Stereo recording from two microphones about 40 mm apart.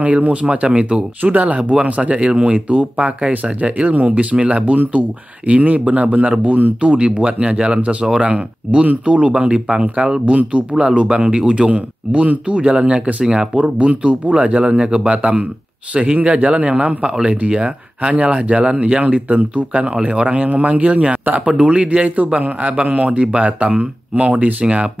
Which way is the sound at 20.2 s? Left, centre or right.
Right.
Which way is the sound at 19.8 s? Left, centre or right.
Right.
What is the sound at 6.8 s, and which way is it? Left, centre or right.
Speech, right.